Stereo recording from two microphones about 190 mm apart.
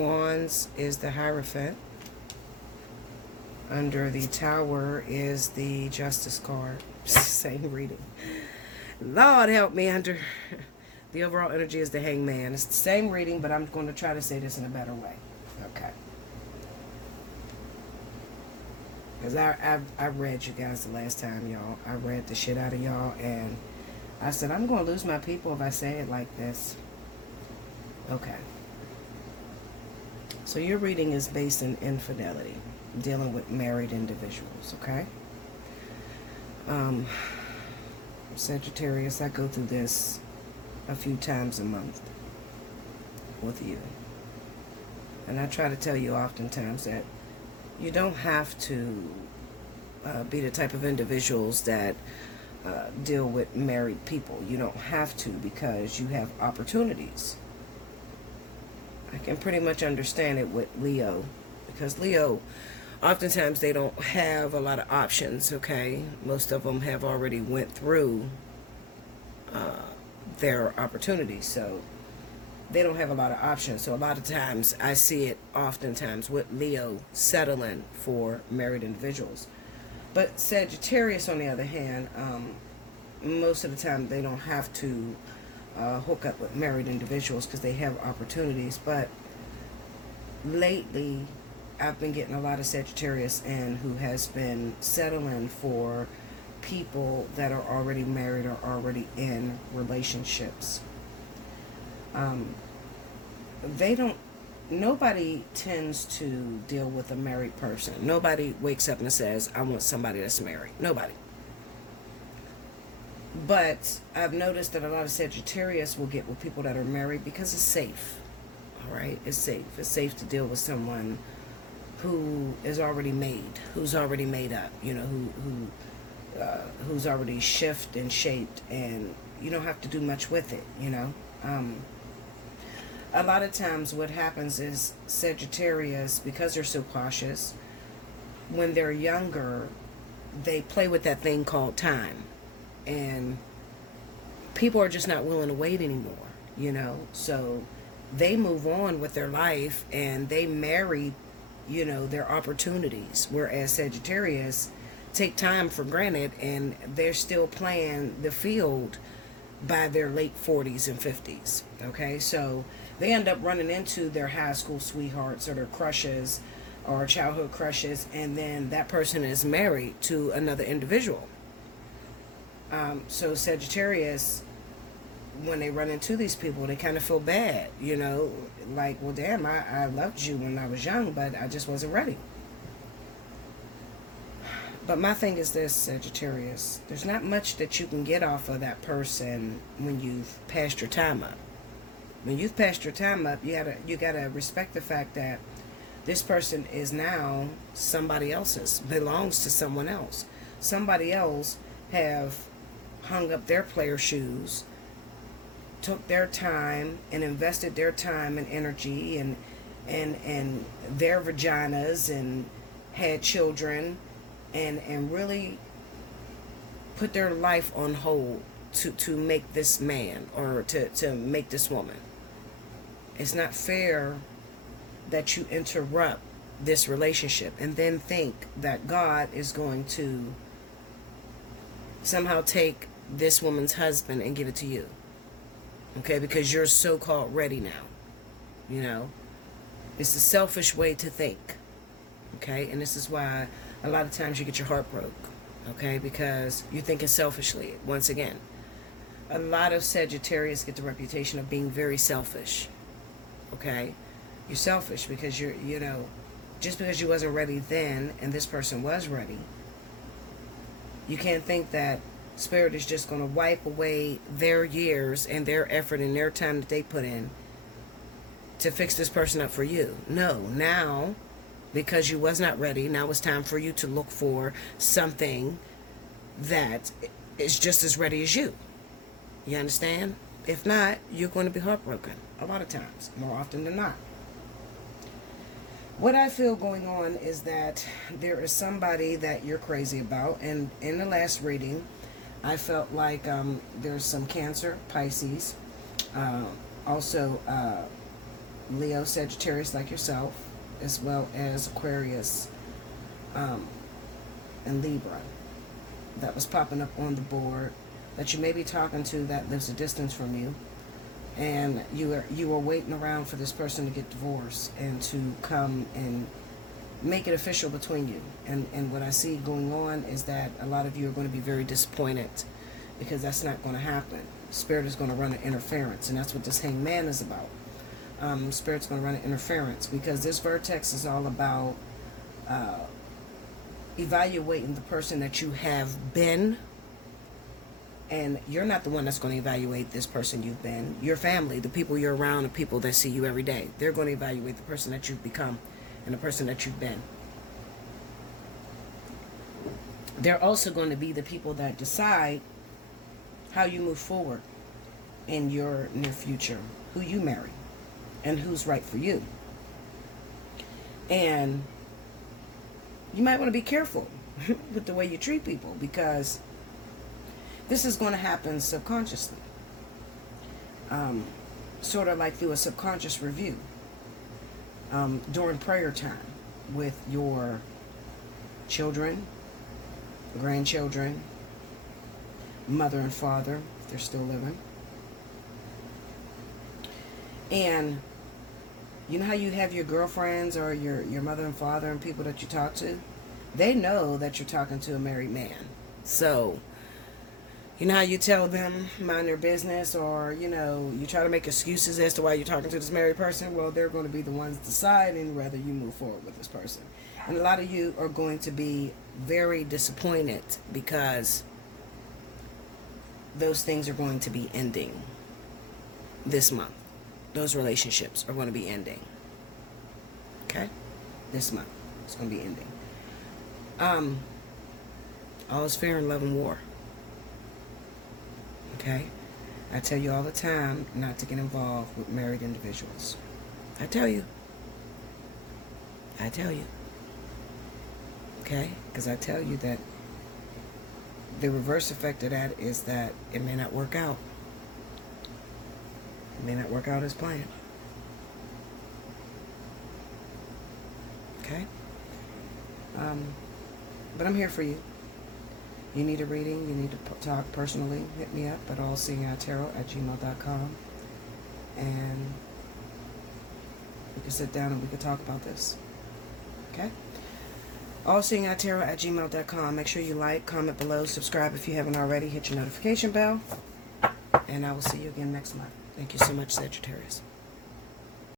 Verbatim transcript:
Wands is the Hierophant. Under the Tower is the Justice card. Same reading. Lord help me. Under the overall energy is the Hangman. It's the same reading, but I'm going to try to say this in a better way. Okay. Because I, I, I read you guys the last time, y'all. I read the shit out of y'all, and I said, I'm going to lose my people if I say it like this. Okay. So your reading is based in infidelity, dealing with married individuals, okay? Um, Sagittarius, I go through this a few times a month with you. And I try to tell you oftentimes that you don't have to uh, be the type of individuals that uh, deal with married people. You don't have to, because you have opportunities. I can pretty much understand it with Leo, because Leo, oftentimes they don't have a lot of options, okay? Most of them have already went through uh, their opportunities, so they don't have a lot of options. So a lot of times I see it oftentimes with Leo settling for married individuals. But Sagittarius, on the other hand, um, most of the time they don't have to uh, hook up with married individuals because they have opportunities. But lately I've been getting a lot of Sagittarius in who has been settling for people that are already married or already in relationships. Um, they don't, nobody tends to deal with a married person. Nobody wakes up and says, I want somebody that's married. Nobody. But I've noticed that a lot of Sagittarius will get with people that are married because it's safe. All right? It's safe. It's safe to deal with someone who is already made, who's already made up, you know, who, who, uh, who's already shifted and shaped, and you don't have to do much with it, you know? Um, a lot of times what happens is Sagittarius, because they're so cautious, when they're younger, they play with that thing called time. And people are just not willing to wait anymore, you know? So they move on with their life and they marry, you know, their opportunities. Whereas Sagittarius take time for granted and they're still playing the field by their late forties and fifties. Okay, so they end up running into their high school sweethearts or their crushes or childhood crushes, and then that person is married to another individual. Um, so Sagittarius, when they run into these people, they kind of feel bad, you know, like, well, damn, I, I loved you when I was young, but I just wasn't ready. But my thing is this, Sagittarius, there's not much that you can get off of that person when you've passed your time up. When you've passed your time up, you gotta, you gotta respect the fact that this person is now somebody else's, belongs to someone else. Somebody else have hung up their player shoes, took their time and invested their time and energy and and and their vaginas and had children and and really put their life on hold to to make this man or to to make this woman. It's not fair that you interrupt this relationship and then think that God is going to somehow take this woman's husband and give it to you. Okay, because you're so-called ready now. You know, it's a selfish way to think. Okay, and this is why a lot of times you get your heart broke. Okay, because you're thinking selfishly. Once again, a lot of Sagittarius get the reputation of being very selfish. Okay, you're selfish because you're, you know, just because you wasn't ready then and this person was ready, you can't think that Spirit is just going to wipe away their years and their effort and their time that they put in to fix this person up for you. No, now, because you was not ready, now it's time for you to look for something that is just as ready as you. You understand? If not, you're going to be heartbroken a lot of times, more often than not. What I feel going on is that there is somebody that you're crazy about, and in the last reading, I felt like um, there's some Cancer, Pisces, uh, also uh, Leo, Sagittarius like yourself, as well as Aquarius um, and Libra that was popping up on the board that you may be talking to that lives a distance from you, and you are you are waiting around for this person to get divorced and to come and make it official between you. And and what I see going on is that a lot of you are going to be very disappointed because that's not going to happen. Spirit is going to run an interference, and that's what this Hanged Man is about. Um, Spirit's going to run an interference because this vertex is all about uh, evaluating the person that you have been. And you're not the one that's going to evaluate this person you've been. Your family, the people you're around, the people that see you every day, they're going to evaluate the person that you've become and the person that you've been. They're also going to be the people that decide how you move forward in your near future, who you marry, and who's right for you. And you might want to be careful with the way you treat people, because this is going to happen subconsciously, um, sort of like through a subconscious review um, during prayer time with your children, grandchildren, mother and father, if they're still living. And you know how you have your girlfriends or your, your mother and father and people that you talk to? They know that you're talking to a married man. So you know how you tell them mind their business, or, you know, you try to make excuses as to why you're talking to this married person? Well, they're going to be the ones deciding whether you move forward with this person. And a lot of you are going to be very disappointed because those things are going to be ending this month. Those relationships are going to be ending. Okay? This month. It's going to be ending. Um, all is fair in love and war. Okay? I tell you all the time not to get involved with married individuals. I tell you. I tell you. Okay? Because I tell you that the reverse effect of that is that it may not work out. It may not work out as planned. Okay? Um, but I'm here for you. You need a reading, you need to talk personally, hit me up at all seeing eye tarot at gmail dot com. And we can sit down and we can talk about this. Okay? all seeing eye tarot at gmail dot com. Make sure you like, comment below, subscribe if you haven't already, hit your notification bell. And I will see you again next month. Thank you so much, Sagittarius.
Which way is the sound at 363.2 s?
60° left (ahead or behind).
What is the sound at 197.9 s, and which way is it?
Speech, 65° left (ahead or behind).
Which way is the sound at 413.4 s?
65° left (ahead or behind).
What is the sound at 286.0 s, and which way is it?
Speech, 60° left (ahead or behind).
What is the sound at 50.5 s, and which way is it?
Speech, 65° left (ahead or behind).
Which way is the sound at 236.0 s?
65° left (ahead or behind).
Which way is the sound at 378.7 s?
60° left (ahead or behind).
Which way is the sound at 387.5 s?
65° left (ahead or behind).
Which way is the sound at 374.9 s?
60° left (ahead or behind).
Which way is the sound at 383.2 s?
60° left (ahead or behind).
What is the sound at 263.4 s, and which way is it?
Speech, 65° left (ahead or behind).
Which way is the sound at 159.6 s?
65° left (ahead or behind).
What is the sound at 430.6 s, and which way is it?
Speech, 65° left (ahead or behind).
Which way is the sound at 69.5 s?
60° left (ahead or behind).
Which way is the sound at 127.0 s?
65° left (ahead or behind).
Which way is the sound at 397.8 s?
65° left (ahead or behind).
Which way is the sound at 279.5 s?
70° left (ahead or behind).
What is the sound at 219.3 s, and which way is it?
Speech, 65° left (ahead or behind).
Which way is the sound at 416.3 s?
65° left (ahead or behind).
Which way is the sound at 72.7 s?
65° left (ahead or behind).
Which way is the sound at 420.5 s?
65° left (ahead or behind).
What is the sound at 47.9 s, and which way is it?
Speech, 65° left (ahead or behind).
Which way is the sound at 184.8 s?
65° left (ahead or behind).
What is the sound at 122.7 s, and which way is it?
A woman's voice, 65° left (ahead or behind).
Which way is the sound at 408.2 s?
60° left (ahead or behind).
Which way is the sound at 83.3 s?
60° left (ahead or behind).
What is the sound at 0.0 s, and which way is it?
Speech, 70° left (ahead or behind).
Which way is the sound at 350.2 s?
65° left (ahead or behind).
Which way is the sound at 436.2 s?
65° left (ahead or behind).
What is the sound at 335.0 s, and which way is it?
Speech, 60° left (ahead or behind).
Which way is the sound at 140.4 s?
65° left (ahead or behind).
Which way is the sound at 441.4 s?
65° left (ahead or behind).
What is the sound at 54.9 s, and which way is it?
Speech, 55° left (ahead or behind).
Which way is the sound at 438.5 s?
65° left (ahead or behind).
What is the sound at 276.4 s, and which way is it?
Speech, 65° left (ahead or behind).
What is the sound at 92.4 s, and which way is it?
Speech, 65° left (ahead or behind).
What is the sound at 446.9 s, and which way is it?
Speech, 65° left (ahead or behind).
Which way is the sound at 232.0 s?
65° left (ahead or behind).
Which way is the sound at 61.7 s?
65° left (ahead or behind).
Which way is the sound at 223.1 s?
65° left (ahead or behind).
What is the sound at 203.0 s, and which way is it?
Speech, 65° left (ahead or behind).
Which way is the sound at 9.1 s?
65° left (ahead or behind).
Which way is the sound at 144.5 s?
65° left (ahead or behind).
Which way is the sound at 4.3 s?
65° left (ahead or behind).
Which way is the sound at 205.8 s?
65° left (ahead or behind).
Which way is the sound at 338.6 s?
60° left (ahead or behind).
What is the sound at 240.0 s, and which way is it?
Speech, 65° left (ahead or behind).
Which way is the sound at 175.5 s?
65° left (ahead or behind).